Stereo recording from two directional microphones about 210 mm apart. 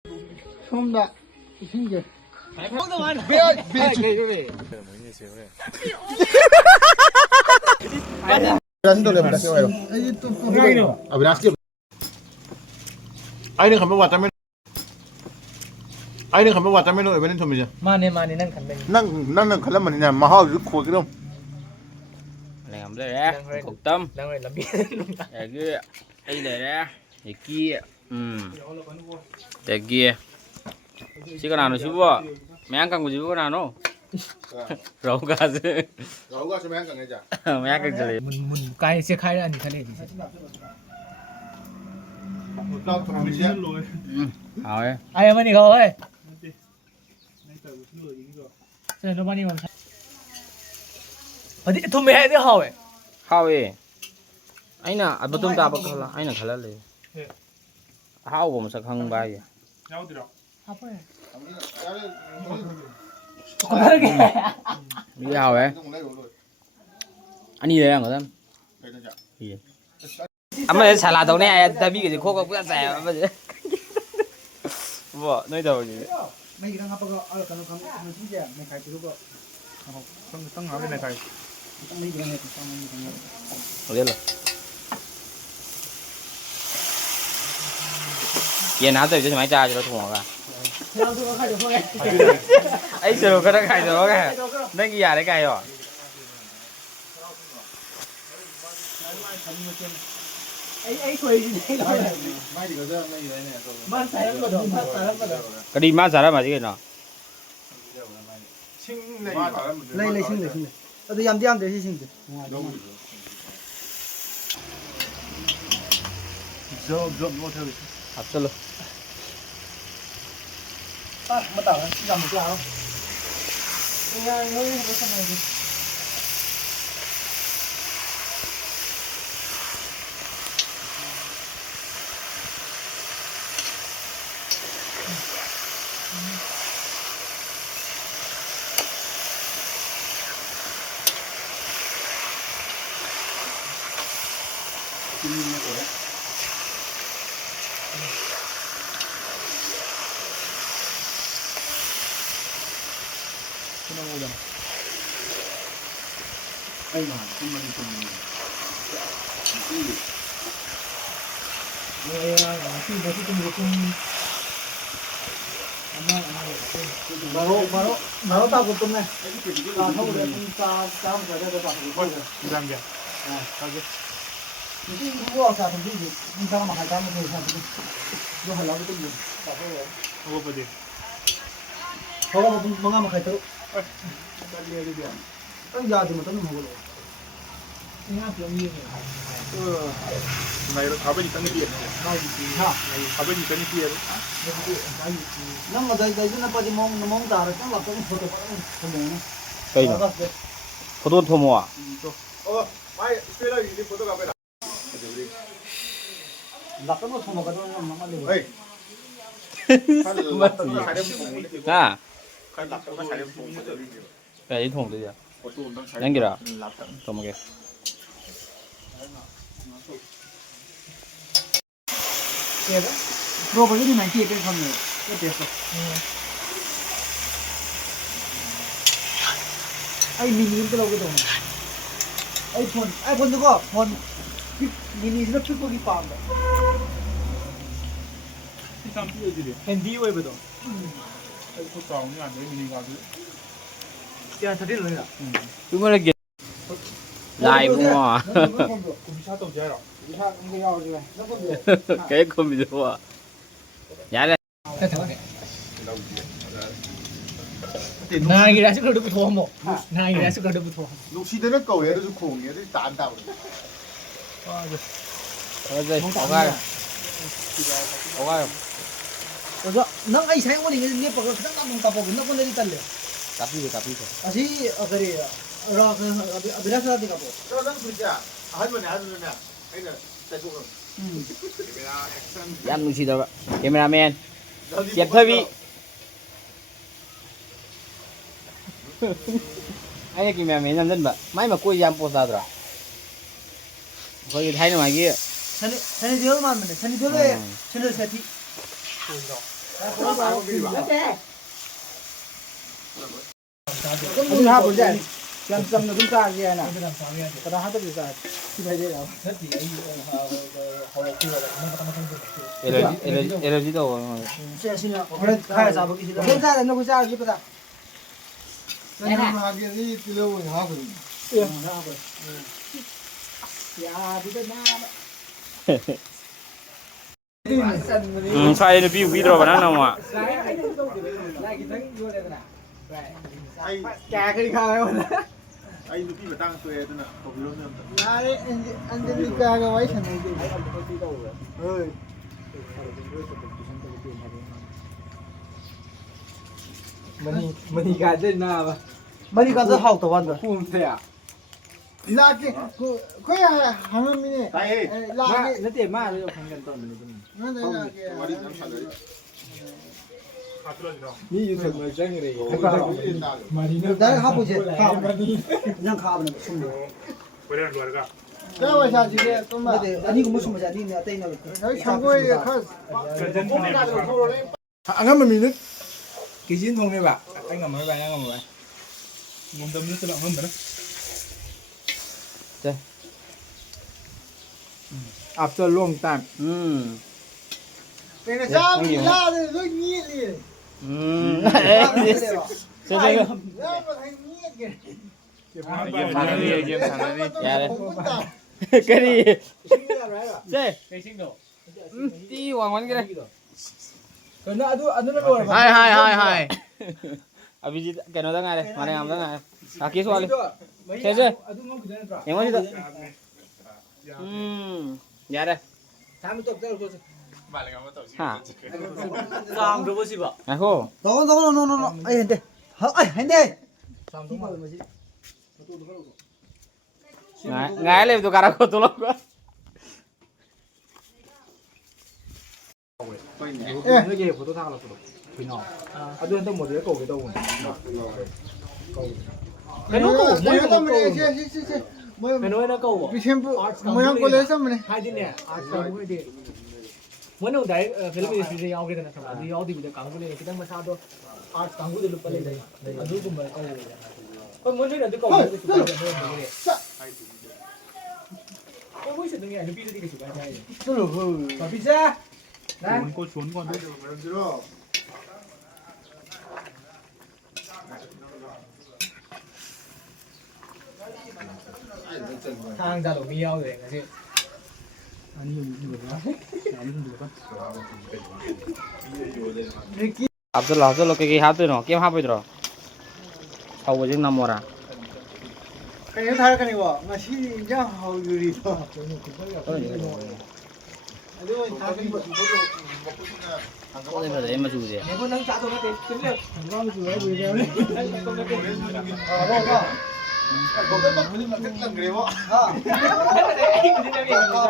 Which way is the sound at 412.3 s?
15° right (ahead or behind).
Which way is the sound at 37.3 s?
5° left (ahead or behind).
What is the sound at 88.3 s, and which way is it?
Speech, 10° right (ahead or behind).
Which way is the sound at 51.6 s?
5° right (ahead or behind).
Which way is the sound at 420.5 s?
15° right (ahead or behind).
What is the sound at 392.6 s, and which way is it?
Speech, 20° right (ahead or behind).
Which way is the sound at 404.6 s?
25° right (ahead or behind).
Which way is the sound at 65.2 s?
15° right (ahead or behind).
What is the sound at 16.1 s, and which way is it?
A man's voice, 30° right (ahead or behind).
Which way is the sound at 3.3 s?
25° right (ahead or behind).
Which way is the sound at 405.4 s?
Centre (ahead or behind).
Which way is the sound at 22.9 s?
10° left (ahead or behind).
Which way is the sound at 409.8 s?
30° right (ahead or behind).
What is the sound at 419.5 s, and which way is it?
Speech, 5° right (ahead or behind).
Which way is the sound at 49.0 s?
40° right (ahead or behind).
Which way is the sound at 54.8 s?
15° right (ahead or behind).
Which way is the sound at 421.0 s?
40° right (ahead or behind).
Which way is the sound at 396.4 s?
5° right (ahead or behind).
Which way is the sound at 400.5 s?
10° right (ahead or behind).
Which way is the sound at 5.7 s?
Centre (ahead or behind).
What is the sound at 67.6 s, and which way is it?
Speech, 20° right (ahead or behind).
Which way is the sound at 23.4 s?
Centre (ahead or behind).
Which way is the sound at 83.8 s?
Centre (ahead or behind).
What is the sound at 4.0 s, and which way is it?
Speech, 45° right (ahead or behind).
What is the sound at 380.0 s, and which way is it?
Frying, 50° left (ahead or behind).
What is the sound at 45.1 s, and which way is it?
Speech, 45° right (ahead or behind).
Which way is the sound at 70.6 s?
5° right (ahead or behind).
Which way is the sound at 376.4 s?
45° left (ahead or behind).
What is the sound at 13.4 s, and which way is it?
A man's voice, 30° right (ahead or behind).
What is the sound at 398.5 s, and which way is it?
Speech, 35° right (ahead or behind).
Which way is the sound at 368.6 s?
25° left (ahead or behind).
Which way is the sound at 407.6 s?
25° right (ahead or behind).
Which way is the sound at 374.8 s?
20° left (ahead or behind).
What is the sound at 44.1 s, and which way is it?
Speech, 15° right (ahead or behind).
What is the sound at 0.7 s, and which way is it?
Speech, 50° left (ahead or behind).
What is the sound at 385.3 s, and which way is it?
Sizzle, centre (ahead or behind).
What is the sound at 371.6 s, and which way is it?
Speech, 25° left (ahead or behind).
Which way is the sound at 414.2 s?
5° right (ahead or behind).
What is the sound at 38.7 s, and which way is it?
Speech, 45° right (ahead or behind).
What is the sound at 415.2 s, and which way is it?
A man's voice, 5° right (ahead or behind).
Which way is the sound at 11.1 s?
25° right (ahead or behind).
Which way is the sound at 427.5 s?
10° right (ahead or behind).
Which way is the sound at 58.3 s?
15° right (ahead or behind).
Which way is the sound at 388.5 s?
5° right (ahead or behind).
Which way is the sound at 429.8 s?
Centre (ahead or behind).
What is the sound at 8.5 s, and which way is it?
A man's voice, 15° right (ahead or behind).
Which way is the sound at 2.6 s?
Centre (ahead or behind).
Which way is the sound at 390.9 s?
15° right (ahead or behind).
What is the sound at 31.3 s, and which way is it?
Speech, 5° right (ahead or behind).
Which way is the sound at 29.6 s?
5° right (ahead or behind).